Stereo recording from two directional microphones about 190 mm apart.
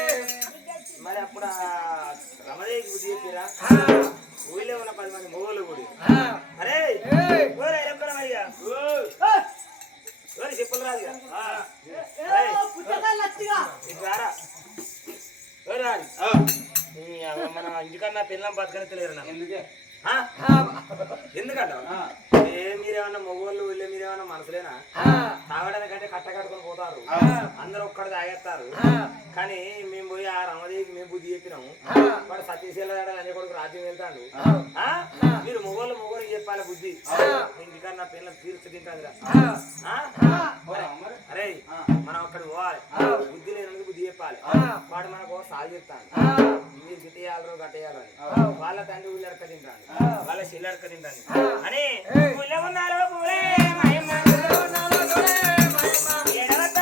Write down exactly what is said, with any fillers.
మరి అప్పుడు రమణయ్యకి బుద్ధి చెప్పిరా ఊళ్ళో ఉన్న పది మంది మొగోళ్ళు కూడా అరే ఎక్కడమయ్యా చెప్పులు రాదు మన ఇంటికన్నా పిల్లం బతకని తెలియరు ఎందుకే ఎందుకంట మీరేమన్నా మొగోళ్ళు ఊళ్ళో మీరేమన్నా మనసులేనా తాగడానికంటే కట్ట కట్టుకొని పోతారు అందరూ ఒక్కడ తాగేస్తారు కానీ మేము పోయి ఆ రమదేవికి మేము బుద్ధి చెప్పినాము వాడు సతీష్ వెళ్ళాడు అనే కొడుకు రాజ్యం వెళ్తాడు మీరు మొగోళ్ళు మొగోళ్ళు చెప్పాలి బుద్ధి ఇంటికన్నా పిల్లలు తీర్చి తింటాదిరా అరే మనం అక్కడ పోవాలి బుద్ధి లేనందుకు బుద్ధి చెప్పాలి వాడు మనకు సాగు చెప్తాను మీరు గిట్టేయాలరో గట్టేయాలని వాళ్ళ తండ్రి ఊళ్ళో అడక తింటాను వాళ్ళ చెల్లి అడక తింటాను అని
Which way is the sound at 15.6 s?
5° left (ahead or behind).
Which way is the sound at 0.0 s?
10° right (ahead or behind).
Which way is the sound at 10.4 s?
5° left (ahead or behind).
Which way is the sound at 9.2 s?
15° right (ahead or behind).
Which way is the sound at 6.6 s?
15° left (ahead or behind).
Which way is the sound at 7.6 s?
15° left (ahead or behind).